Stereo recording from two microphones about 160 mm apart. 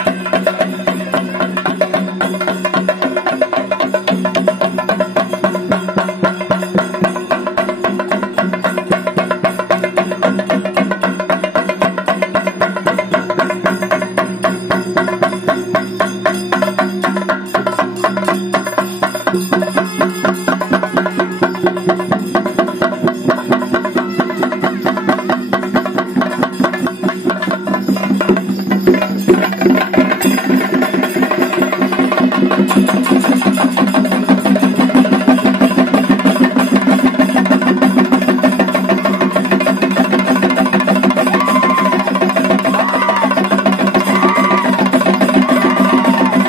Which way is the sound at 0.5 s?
35° right (ahead or behind).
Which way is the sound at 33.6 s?
30° right (ahead or behind).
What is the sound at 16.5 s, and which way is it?
Music, 5° right (ahead or behind).